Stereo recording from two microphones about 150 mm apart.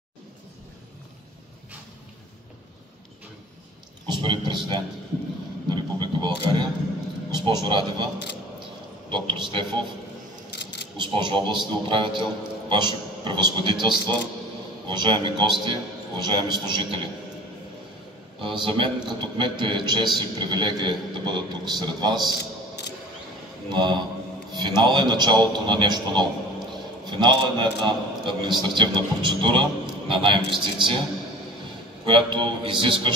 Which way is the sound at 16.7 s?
35° right (ahead or behind).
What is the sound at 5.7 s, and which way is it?
A man's voice, 30° right (ahead or behind).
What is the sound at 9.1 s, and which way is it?
A man's voice, 35° right (ahead or behind).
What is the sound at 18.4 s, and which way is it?
A man's voice, 35° right (ahead or behind).